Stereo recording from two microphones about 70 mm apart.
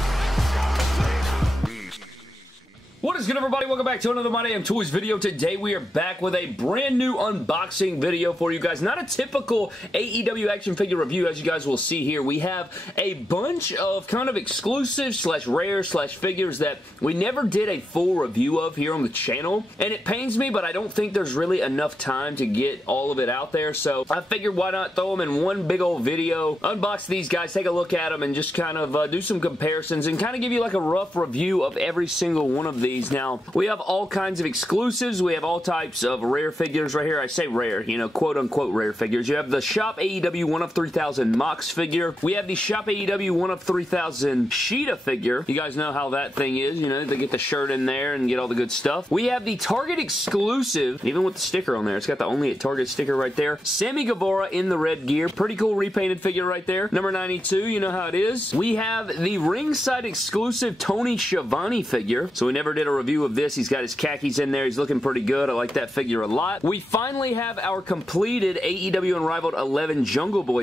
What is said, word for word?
What is good, everybody? Welcome back to another My Damn Toys video. Today we are back with a brand new unboxing video for you guys. Not a typical A E W action figure review, as you guys will see here. We have a bunch of kind of exclusive slash rare slash figures that we never did a full review of here on the channel. And it pains me, but I don't think there's really enough time to get all of it out there. So I figured why not throw them in one big old video, unbox these guys, take a look at them, and just kind of uh, do some comparisons and kind of give you like a rough review of every single one of these. Now, we have all kinds of exclusives. We have all types of rare figures right here. I say rare, you know, quote-unquote rare figures. You have the Shop A E W one of three thousand Mox figure. We have the Shop A E W one of three thousand Sheeta figure. You guys know how that thing is. You know, they get the shirt in there and get all the good stuff. We have the Target exclusive, even with the sticker on there. It's got the Only at Target sticker right there. Sammy Guevara in the red gear. Pretty cool repainted figure right there. Number ninety-two, you know how it is. We have the ringside exclusive Tony Schiavone figure. So we never did a review of this. He's got his khakis in there. He's looking pretty good. I like that figure a lot. We finally have our completed A E W Unrivaled eleven Jungle Boy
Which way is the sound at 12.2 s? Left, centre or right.
Left.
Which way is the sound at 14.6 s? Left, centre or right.
Centre.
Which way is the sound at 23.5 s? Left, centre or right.
Left.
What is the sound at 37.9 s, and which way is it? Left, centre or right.
Speech, centre.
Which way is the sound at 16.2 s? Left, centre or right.
Left.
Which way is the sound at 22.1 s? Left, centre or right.
Left.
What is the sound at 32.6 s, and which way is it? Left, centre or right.
Speech, left.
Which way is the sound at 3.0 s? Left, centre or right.
Centre.